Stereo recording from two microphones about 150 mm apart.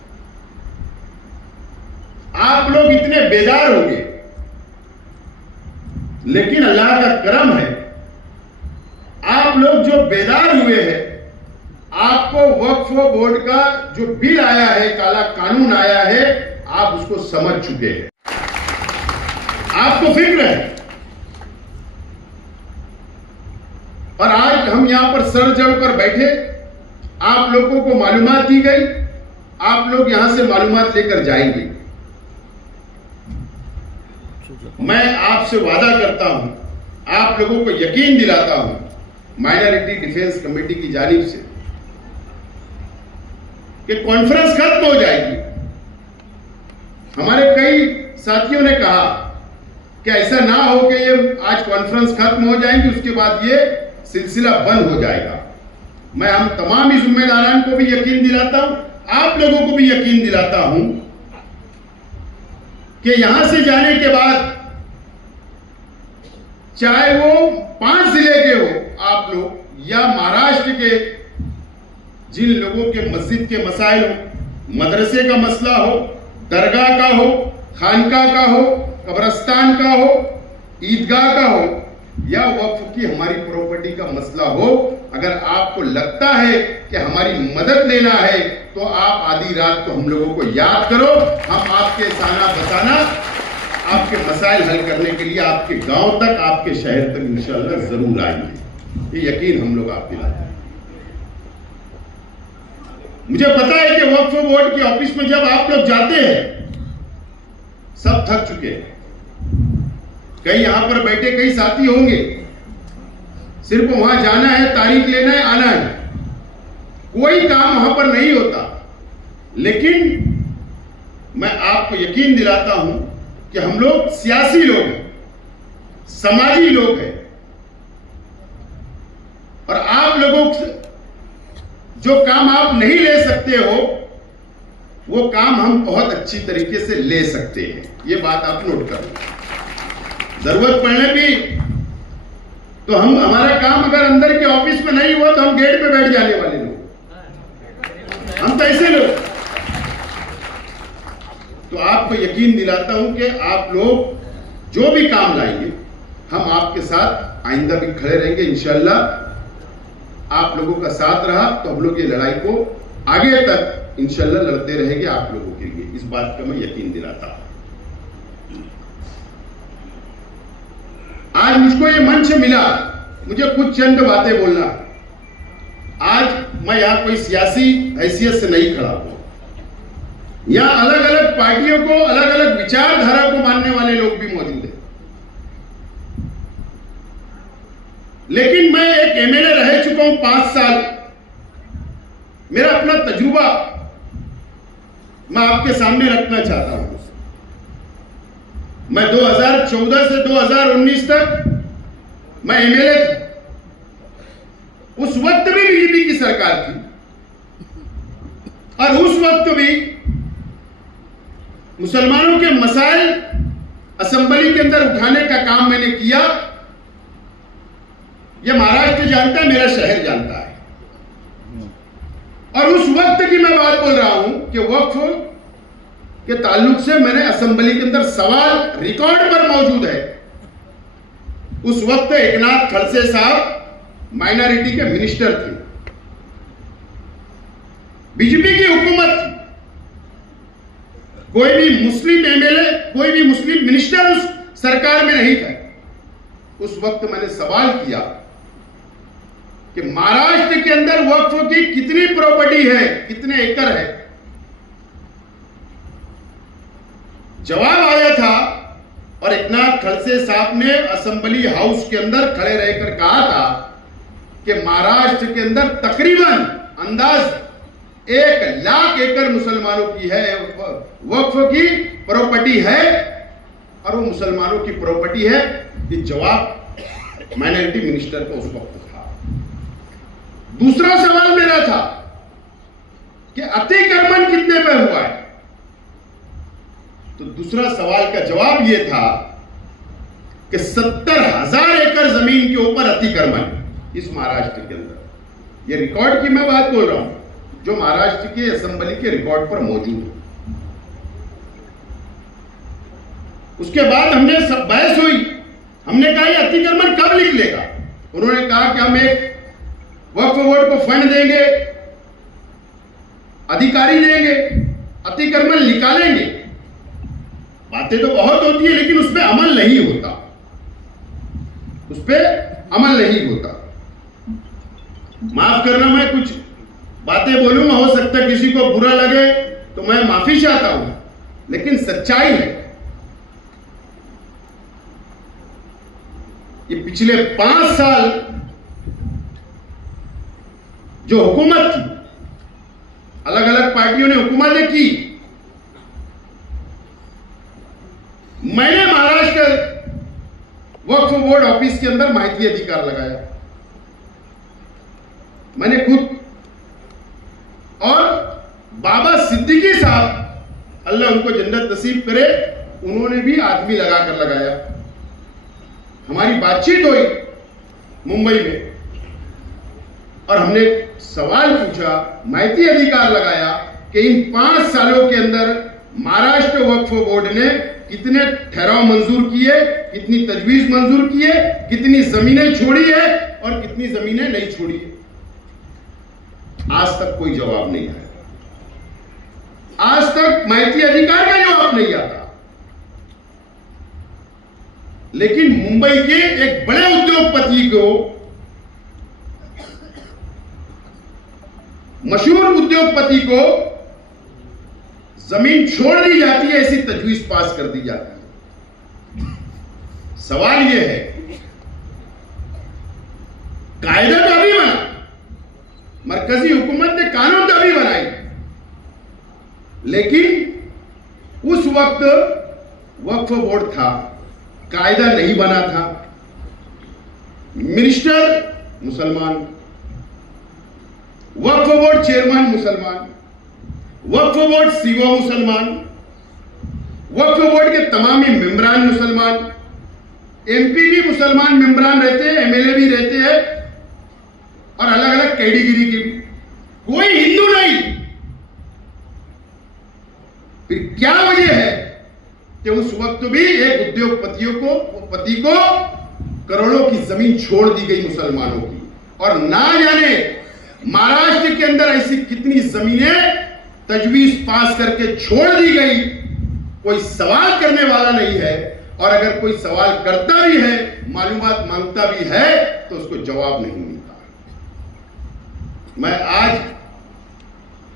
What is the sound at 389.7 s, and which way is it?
A man's voice, 90° right.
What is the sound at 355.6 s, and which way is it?
A man's voice, 90° right.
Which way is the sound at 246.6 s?
90° right.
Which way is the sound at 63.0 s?
90° right.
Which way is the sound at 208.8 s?
90° right.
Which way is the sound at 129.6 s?
90° right.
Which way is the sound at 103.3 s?
90° right.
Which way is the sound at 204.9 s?
90° right.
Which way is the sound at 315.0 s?
90° right.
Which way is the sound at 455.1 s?
90° right.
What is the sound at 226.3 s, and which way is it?
A man's voice, 90° right.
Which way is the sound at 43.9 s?
90° right.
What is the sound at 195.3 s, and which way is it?
A man's voice, 90° right.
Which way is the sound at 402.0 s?
90° right.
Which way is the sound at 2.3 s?
75° right (ahead or behind).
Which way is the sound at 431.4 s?
90° right.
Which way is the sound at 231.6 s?
90° right.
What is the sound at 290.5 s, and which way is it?
A man's voice, 90° right.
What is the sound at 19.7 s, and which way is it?
A man's voice, 90° right.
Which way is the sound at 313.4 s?
90° right.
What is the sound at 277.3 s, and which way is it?
A man's voice, 90° right.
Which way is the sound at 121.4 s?
90° right.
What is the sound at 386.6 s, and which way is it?
A man's voice, 90° right.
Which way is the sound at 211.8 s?
90° right.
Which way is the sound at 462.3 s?
90° right.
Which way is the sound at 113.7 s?
90° right.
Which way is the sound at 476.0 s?
90° right.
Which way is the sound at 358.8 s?
90° right.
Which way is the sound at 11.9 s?
90° right.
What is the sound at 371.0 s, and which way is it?
A man's voice, 90° right.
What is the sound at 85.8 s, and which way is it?
A man's voice, 85° right.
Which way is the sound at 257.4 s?
90° right.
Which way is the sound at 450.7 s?
90° right.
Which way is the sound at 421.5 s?
90° right.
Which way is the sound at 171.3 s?
90° right.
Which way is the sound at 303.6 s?
90° right.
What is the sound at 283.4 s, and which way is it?
A man's voice, 90° right.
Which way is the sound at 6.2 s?
85° right.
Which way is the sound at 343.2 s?
90° right.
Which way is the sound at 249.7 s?
90° right.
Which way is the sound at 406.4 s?
90° right.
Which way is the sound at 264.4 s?
90° right.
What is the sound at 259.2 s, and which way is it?
A man's voice, 90° right.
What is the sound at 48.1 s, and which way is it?
A man's voice, 90° right.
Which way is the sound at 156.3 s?
90° right.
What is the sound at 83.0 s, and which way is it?
A man's voice, 90° right.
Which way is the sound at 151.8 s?
90° right.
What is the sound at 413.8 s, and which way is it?
A man's voice, 90° right.